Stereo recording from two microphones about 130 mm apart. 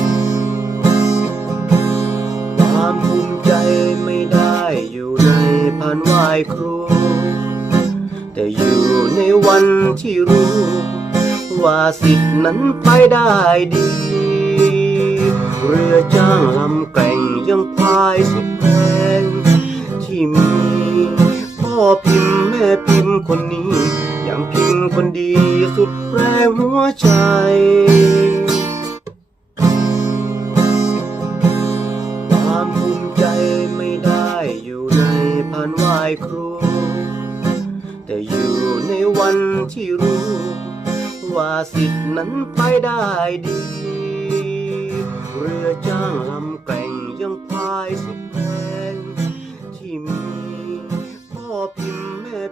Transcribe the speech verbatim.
ความภูมิใจไม่ได้อยู่ในพานไหว้ครูแต่อยู่ในวันที่รู้ว่าสิทธินั้นไปได้ดีเรือจ้างลำแกร่งยังพายสุดแรงที่มีพ่อพิมพ์แม่พิมพ์คนนี้ยังพิมพ์คนดีสุดแรงหัวใจความภูมิใจไม่ได้อยู่ในพานไหว้ครูแต่อยู่ในวันที่รู้ว่าสิทธินั้นไปได้ดีเรือจ้างลำแกร่งยังพายสุดแรงที่มีพ่อพิมพ์แม่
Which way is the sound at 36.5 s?
25° right (ahead or behind).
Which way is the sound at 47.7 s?
5° left (ahead or behind).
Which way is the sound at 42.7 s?
10° left (ahead or behind).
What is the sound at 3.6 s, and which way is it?
Music, centre (ahead or behind).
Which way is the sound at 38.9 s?
5° left (ahead or behind).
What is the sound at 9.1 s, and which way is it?
Music, 5° left (ahead or behind).